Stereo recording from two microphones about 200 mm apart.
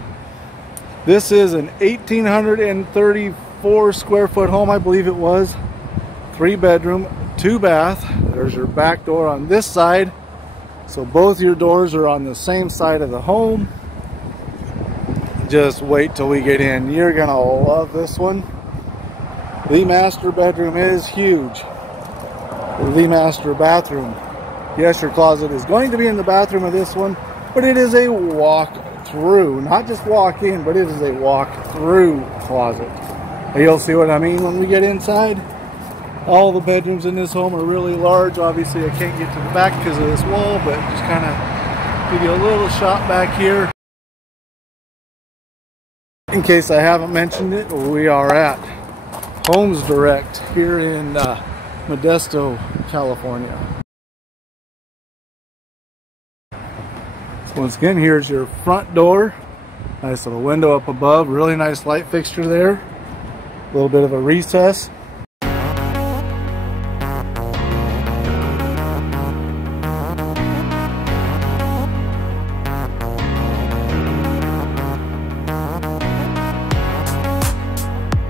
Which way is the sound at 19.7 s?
30° right (ahead or behind).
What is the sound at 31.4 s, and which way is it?
Speech, 10° right (ahead or behind).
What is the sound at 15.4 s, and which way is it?
Speech, centre (ahead or behind).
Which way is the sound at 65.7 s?
Centre (ahead or behind).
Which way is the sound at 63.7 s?
15° right (ahead or behind).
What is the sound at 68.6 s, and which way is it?
Music, centre (ahead or behind).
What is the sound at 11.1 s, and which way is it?
Speech, 15° right (ahead or behind).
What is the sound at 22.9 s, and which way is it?
Speech, 20° right (ahead or behind).